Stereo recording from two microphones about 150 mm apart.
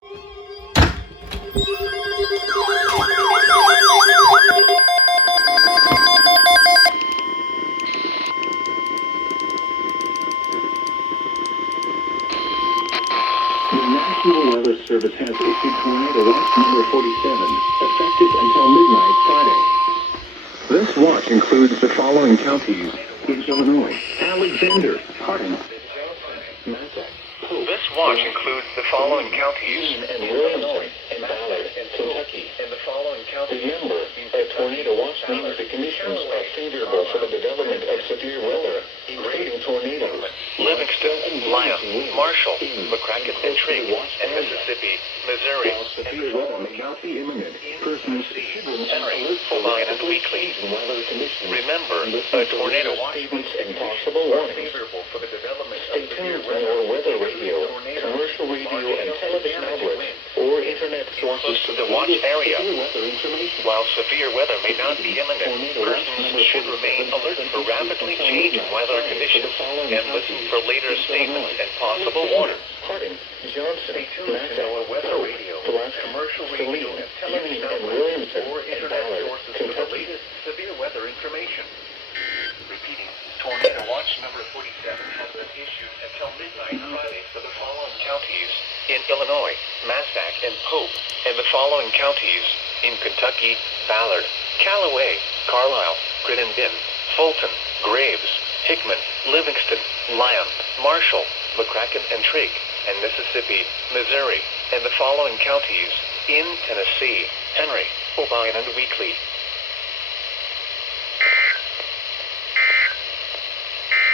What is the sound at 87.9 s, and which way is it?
Speech, 25° right (ahead or behind).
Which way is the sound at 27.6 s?
15° right (ahead or behind).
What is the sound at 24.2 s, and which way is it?
Speech, 10° right (ahead or behind).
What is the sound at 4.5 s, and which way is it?
Telephone bell ringing, 55° right (ahead or behind).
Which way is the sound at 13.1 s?
10° right (ahead or behind).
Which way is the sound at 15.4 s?
20° right (ahead or behind).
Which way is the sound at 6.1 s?
45° right (ahead or behind).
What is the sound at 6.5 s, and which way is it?
Telephone, 30° right (ahead or behind).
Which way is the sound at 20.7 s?
50° right (ahead or behind).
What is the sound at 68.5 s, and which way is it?
Speech, 20° right (ahead or behind).